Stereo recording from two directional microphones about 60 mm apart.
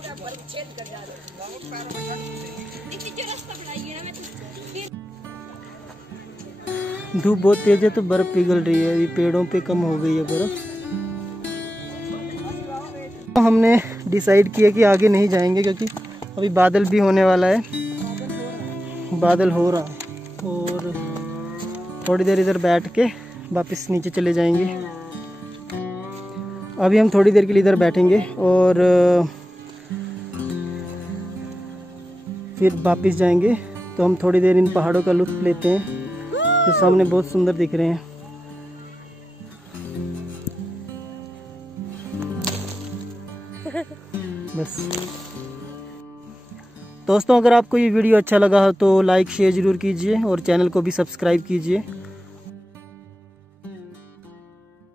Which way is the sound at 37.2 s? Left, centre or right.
Centre.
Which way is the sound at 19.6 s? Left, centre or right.
Right.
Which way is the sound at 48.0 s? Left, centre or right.
Right.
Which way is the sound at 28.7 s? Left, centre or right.
Centre.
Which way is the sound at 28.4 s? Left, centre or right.
Centre.